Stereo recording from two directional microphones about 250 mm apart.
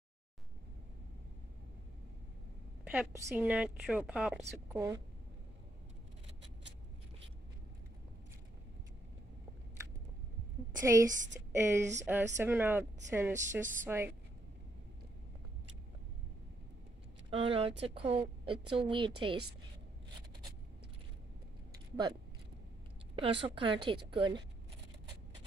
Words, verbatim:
Pepsi Natural Popsicle. Taste is a seven out of ten. It's just like, I don't know, it's a cold, it's a weird taste, but it also kind of tastes good.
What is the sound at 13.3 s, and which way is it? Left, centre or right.
A woman's voice, right.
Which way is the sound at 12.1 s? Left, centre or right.
Centre.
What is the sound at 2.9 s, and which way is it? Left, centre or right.
Speech, centre.